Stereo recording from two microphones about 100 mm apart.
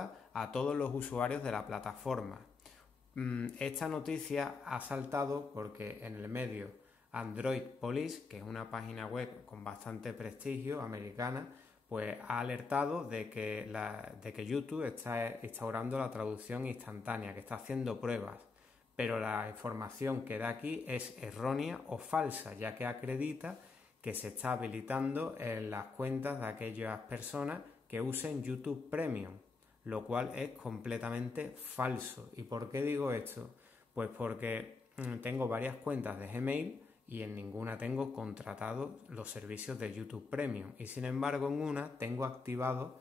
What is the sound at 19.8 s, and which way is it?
Speech, 30° right (ahead or behind).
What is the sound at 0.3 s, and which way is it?
Speech, 5° left (ahead or behind).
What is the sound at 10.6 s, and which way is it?
Speech, 30° right (ahead or behind).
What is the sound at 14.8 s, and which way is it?
A man's voice, 20° right (ahead or behind).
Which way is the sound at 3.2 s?
10° left (ahead or behind).